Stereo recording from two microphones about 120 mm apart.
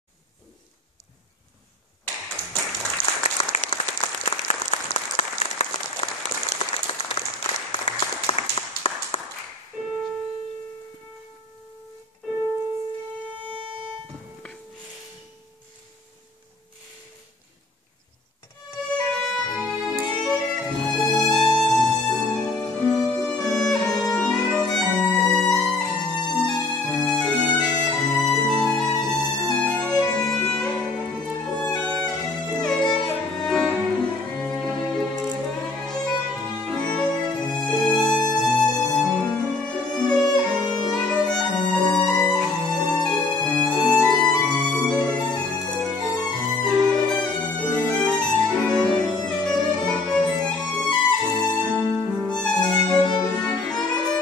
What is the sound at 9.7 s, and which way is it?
Music, 15° right (ahead or behind).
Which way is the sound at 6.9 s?
50° left (ahead or behind).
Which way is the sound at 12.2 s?
Centre (ahead or behind).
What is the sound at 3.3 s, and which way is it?
Applause, 60° left (ahead or behind).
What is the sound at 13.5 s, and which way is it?
Violin, 45° right (ahead or behind).